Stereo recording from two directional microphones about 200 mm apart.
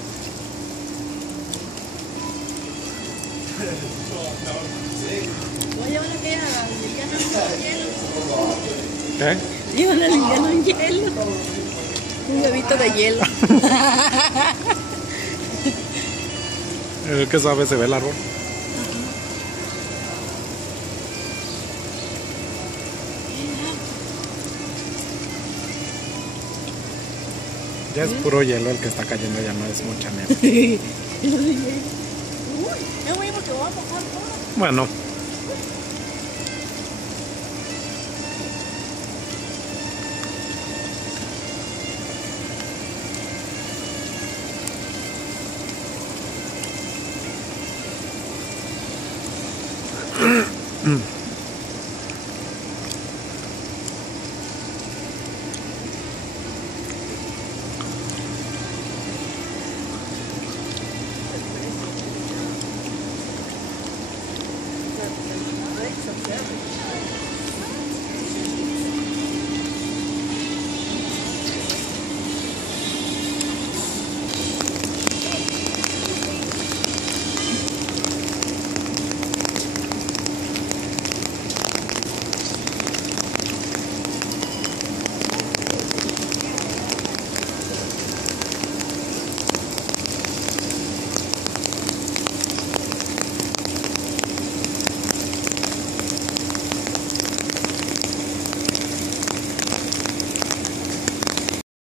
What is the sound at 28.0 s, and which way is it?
Speech, 5° left (ahead or behind).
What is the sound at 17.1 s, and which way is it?
Speech, 5° left (ahead or behind).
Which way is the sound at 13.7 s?
55° left (ahead or behind).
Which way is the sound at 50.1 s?
20° left (ahead or behind).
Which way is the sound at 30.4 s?
50° left (ahead or behind).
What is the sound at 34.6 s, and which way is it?
Speech, 10° left (ahead or behind).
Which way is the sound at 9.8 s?
55° left (ahead or behind).